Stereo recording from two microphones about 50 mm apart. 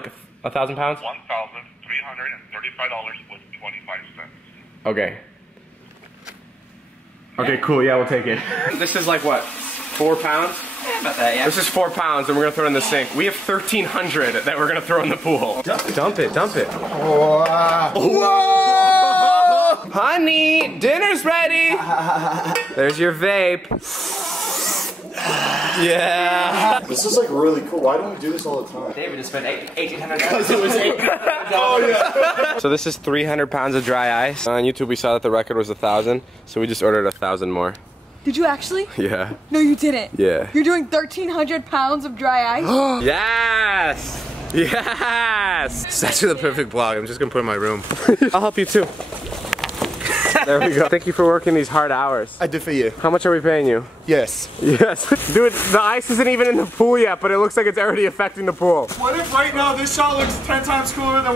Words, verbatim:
A thousand pounds? One thousand three hundred and thirty-five dollars with twenty-five cents. Okay. Okay, cool. Yeah, we'll take it. This is like what? Four pounds? Yeah, about that, yeah. This is four pounds, and we're gonna throw it in the sink. We have thirteen hundred that we're gonna throw in the pool. Dump it, dump it. Dump it. Whoa! Whoa! Honey, dinner's ready. There's your vape. Yeah. This is like really cool. Why don't we do this all the time? David just spent eighteen hundred dollars. Because it was eight. Oh yeah. So this is three hundred pounds of dry ice. On YouTube we saw that the record was a thousand, so we just ordered a thousand more. Did you actually? Yeah. No, you didn't. Yeah. You're doing thirteen hundred pounds of dry ice? Yes! Yes! It's actually the perfect vlog. I'm just gonna put it in my room. I'll help you too. There we go. Thank you for working these hard hours. I did for you. How much are we paying you? Yes. Yes. Dude, the ice isn't even in the pool yet, but it looks like it's already affecting the pool. What if right now this shot looks ten times cooler than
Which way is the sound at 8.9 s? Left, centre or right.
Left.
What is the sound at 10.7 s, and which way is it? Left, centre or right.
Speech, left.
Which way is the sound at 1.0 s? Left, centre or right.
Centre.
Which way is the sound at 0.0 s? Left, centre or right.
Centre.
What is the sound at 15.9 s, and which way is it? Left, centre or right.
Speech, centre.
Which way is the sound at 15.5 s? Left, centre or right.
Centre.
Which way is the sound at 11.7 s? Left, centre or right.
Centre.